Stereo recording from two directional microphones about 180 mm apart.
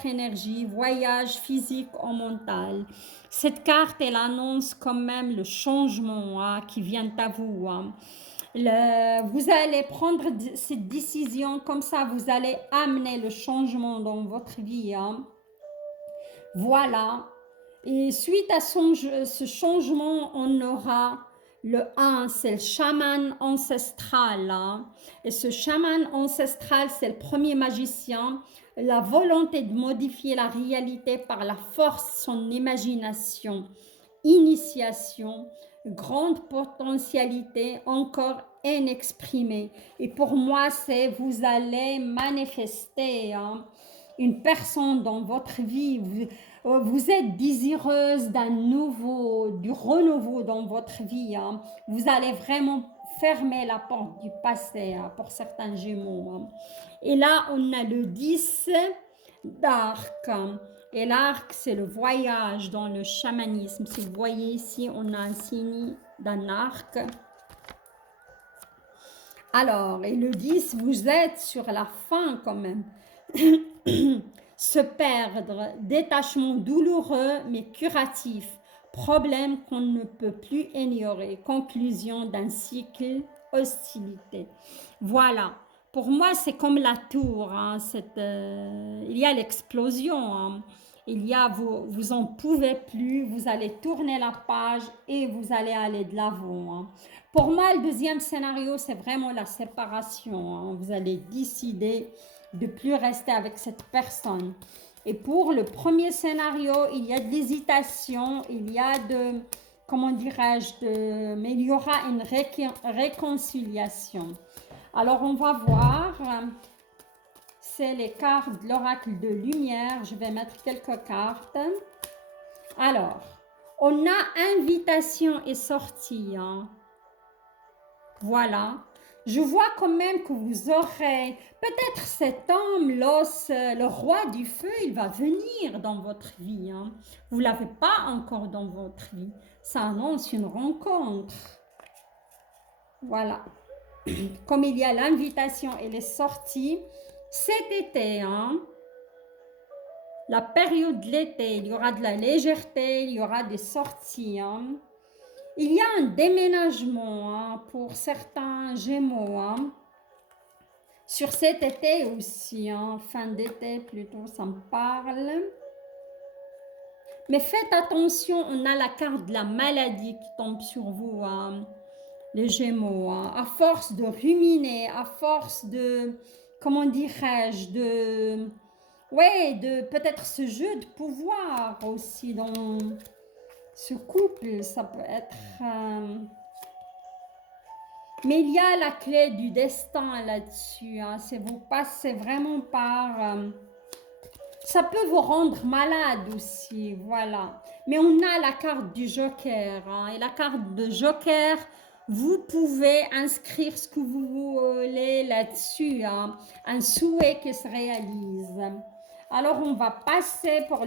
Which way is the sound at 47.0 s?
35° right (ahead or behind).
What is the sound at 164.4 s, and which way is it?
Speech, 40° right (ahead or behind).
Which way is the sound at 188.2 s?
40° right (ahead or behind).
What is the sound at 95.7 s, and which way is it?
A woman's voice, 35° right (ahead or behind).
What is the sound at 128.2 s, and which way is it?
Speech, 50° right (ahead or behind).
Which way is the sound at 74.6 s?
50° right (ahead or behind).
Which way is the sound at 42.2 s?
40° right (ahead or behind).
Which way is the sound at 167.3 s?
45° right (ahead or behind).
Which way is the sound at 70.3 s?
50° right (ahead or behind).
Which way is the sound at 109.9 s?
35° right (ahead or behind).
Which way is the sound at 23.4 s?
50° right (ahead or behind).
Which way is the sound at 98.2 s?
40° right (ahead or behind).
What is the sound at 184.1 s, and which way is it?
Speech, 40° right (ahead or behind).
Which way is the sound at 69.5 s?
50° right (ahead or behind).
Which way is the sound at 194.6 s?
40° right (ahead or behind).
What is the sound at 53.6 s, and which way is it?
A woman's voice, 40° right (ahead or behind).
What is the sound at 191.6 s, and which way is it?
A woman's voice, 50° right (ahead or behind).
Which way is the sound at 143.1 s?
45° right (ahead or behind).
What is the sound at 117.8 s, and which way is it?
Speech, 35° right (ahead or behind).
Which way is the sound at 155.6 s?
40° right (ahead or behind).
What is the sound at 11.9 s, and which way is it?
A woman's voice, 40° right (ahead or behind).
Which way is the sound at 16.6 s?
45° right (ahead or behind).